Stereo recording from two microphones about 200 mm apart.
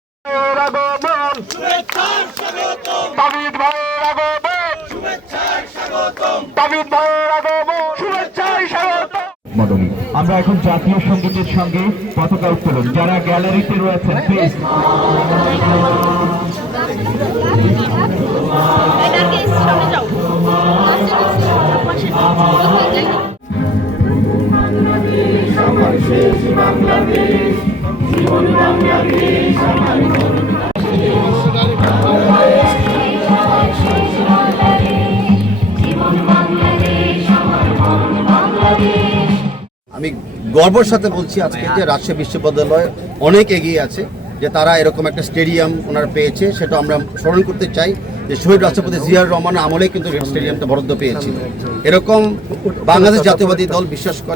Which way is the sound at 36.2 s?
30° right (ahead or behind).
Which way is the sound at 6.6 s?
5° left (ahead or behind).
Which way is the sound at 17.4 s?
25° right (ahead or behind).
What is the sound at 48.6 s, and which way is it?
Speech, 5° right (ahead or behind).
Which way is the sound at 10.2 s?
30° right (ahead or behind).